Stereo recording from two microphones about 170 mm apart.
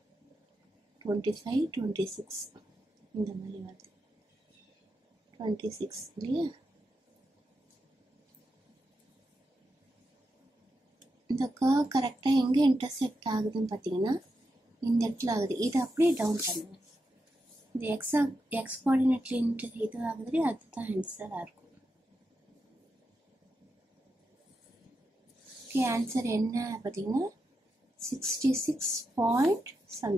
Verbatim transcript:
Twenty five twenty six இந்த மாதிரி வருது, டுவெண்ட்டி சிக்ஸ் இல்லையா. இந்த கர்வ் கரெக்டாக எங்கே இன்டர்செக்ட் ஆகுதுன்னு பார்த்தீங்கன்னா இந்த இடத்துல ஆகுது. இதை அப்படியே டவுன் பண்ணுங்க. இந்த எக்ஸா எக்ஸ் கோஆர்டினேட்ல இன்டர் இது ஆகுது, அதுதான் ஆன்சராக இருக்கும். ஓகே, ஆன்சர் என்ன பார்த்தீங்கன்னா சிக்ஸ்டி சிக்ஸ் பாயிண்ட் சம்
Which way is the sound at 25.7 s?
15° right (ahead or behind).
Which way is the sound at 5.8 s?
25° right (ahead or behind).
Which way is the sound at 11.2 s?
20° right (ahead or behind).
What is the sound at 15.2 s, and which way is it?
Speech, 20° right (ahead or behind).